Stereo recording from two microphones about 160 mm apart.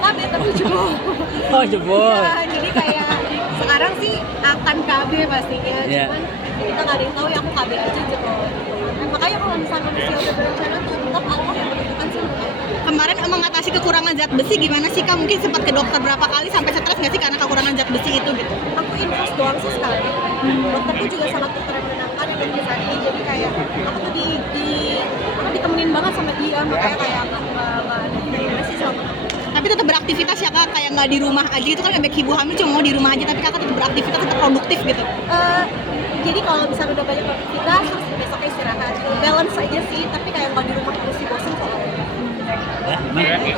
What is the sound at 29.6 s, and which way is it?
Speech, 60° left (ahead or behind).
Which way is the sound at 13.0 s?
55° left (ahead or behind).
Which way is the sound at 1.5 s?
25° right (ahead or behind).